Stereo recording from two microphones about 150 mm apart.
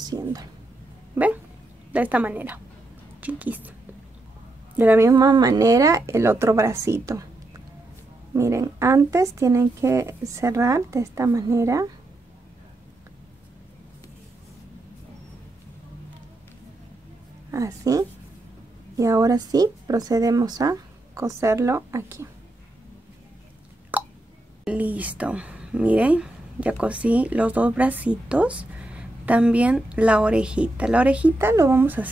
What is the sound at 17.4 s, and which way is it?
Speech, 20° right (ahead or behind).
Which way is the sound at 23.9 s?
10° right (ahead or behind).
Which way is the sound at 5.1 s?
25° right (ahead or behind).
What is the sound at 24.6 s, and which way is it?
Speech, 10° right (ahead or behind).